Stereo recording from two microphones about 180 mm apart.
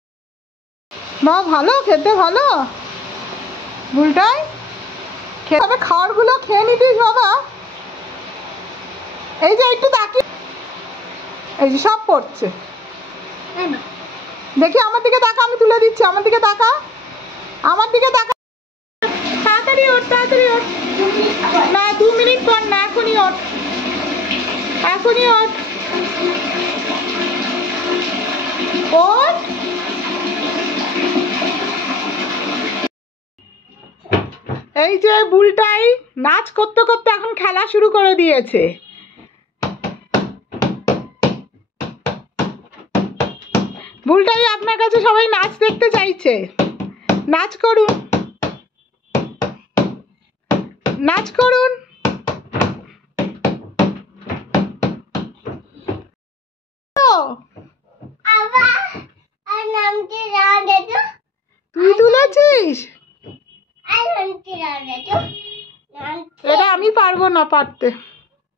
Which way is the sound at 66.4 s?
30° left (ahead or behind).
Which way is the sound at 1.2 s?
5° left (ahead or behind).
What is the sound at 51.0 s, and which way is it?
Speech, 5° left (ahead or behind).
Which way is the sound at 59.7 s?
20° right (ahead or behind).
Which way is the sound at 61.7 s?
15° left (ahead or behind).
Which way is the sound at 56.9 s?
20° left (ahead or behind).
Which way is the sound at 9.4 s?
15° right (ahead or behind).